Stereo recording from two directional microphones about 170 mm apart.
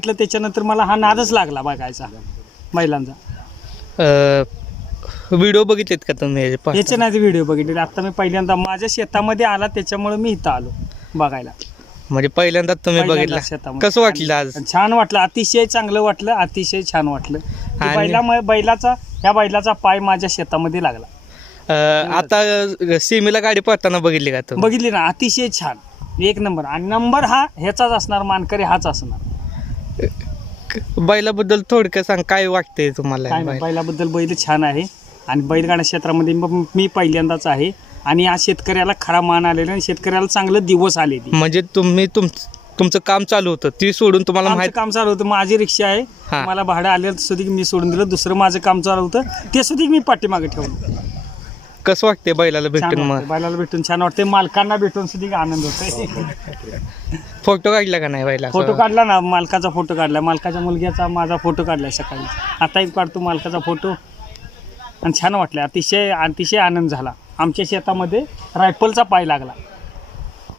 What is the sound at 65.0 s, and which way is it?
Speech, centre (ahead or behind).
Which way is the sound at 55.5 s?
25° right (ahead or behind).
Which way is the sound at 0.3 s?
5° left (ahead or behind).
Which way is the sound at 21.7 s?
10° right (ahead or behind).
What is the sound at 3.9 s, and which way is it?
Speech, 5° right (ahead or behind).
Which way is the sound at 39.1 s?
5° left (ahead or behind).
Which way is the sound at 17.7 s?
10° right (ahead or behind).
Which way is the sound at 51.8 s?
10° right (ahead or behind).